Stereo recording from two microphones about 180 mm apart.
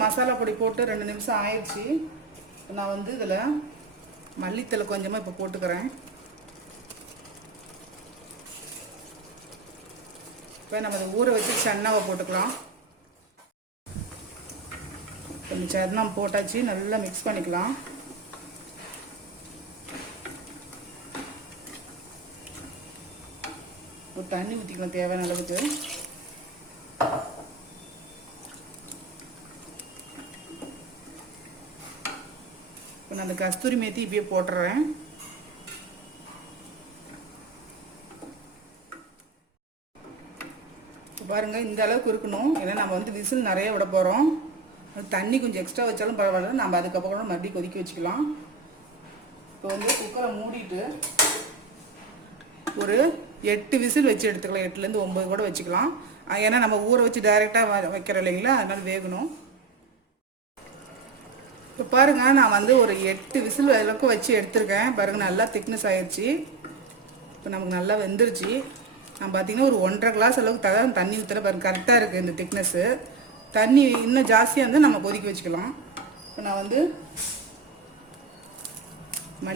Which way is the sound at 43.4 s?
50° right (ahead or behind).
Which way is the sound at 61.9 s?
65° right (ahead or behind).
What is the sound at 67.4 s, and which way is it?
Speech, 65° right (ahead or behind).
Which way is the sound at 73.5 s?
65° right (ahead or behind).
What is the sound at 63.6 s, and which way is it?
A woman's voice, 65° right (ahead or behind).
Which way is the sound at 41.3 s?
55° right (ahead or behind).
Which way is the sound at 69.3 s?
65° right (ahead or behind).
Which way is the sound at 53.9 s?
60° right (ahead or behind).